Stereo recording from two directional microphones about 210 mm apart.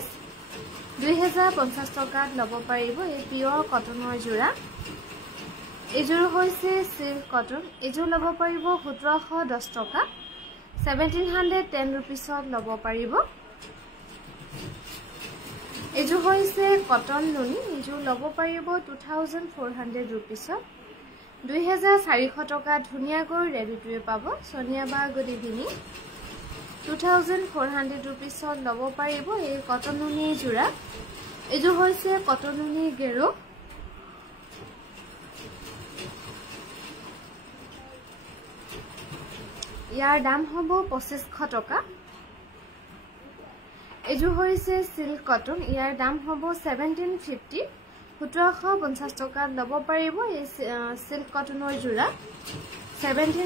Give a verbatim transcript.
দুই হাজাৰ পঞ্চাছ টকাত ল'ব পাৰিব এই পিয়ৰ কটনৰ জোৰা এযোৰ হৈছে সিল্ক কটন এযোৰ ল'ব পাৰিব সোতৰশ দহ টকা সেভেন্টিন হান্ড্রেড টেন রুপিসত ল'ব পাৰিব এযোৰ হৈছে কটন নুনি এযোৰ ল'ব পাৰিব টু থাউজেণ্ড ফ'ৰ হান্ড্রেড রুপিসত দুই হাজাৰ চাৰিশ টকা ধুনীয়াকৈ ৰেডিটোৱে পাব সোনিয়াবা good evening to thousand four hundred রুপিসত ল'ব পাৰিব এই কটন নুনি জোৰা এযোৰ হৈছে কটন নুনি গেৰো ইয়াৰ দাম হ'ব পঁচিছশ টকা এযোৰ হৈছে সিল্ক কটন ইয়াৰ দাম হ'ব সেভেন্টিন ফিফটি সোতৰশ পঞ্চাছ টকাত ল'ব পাৰিব এই সিল্ক কটনৰ জোৰা সেভেন্টিন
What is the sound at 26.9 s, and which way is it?
A woman's voice, 15° right (ahead or behind).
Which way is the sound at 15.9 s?
15° right (ahead or behind).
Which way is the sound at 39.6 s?
15° right (ahead or behind).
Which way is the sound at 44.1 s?
15° right (ahead or behind).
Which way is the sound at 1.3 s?
15° right (ahead or behind).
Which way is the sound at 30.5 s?
15° right (ahead or behind).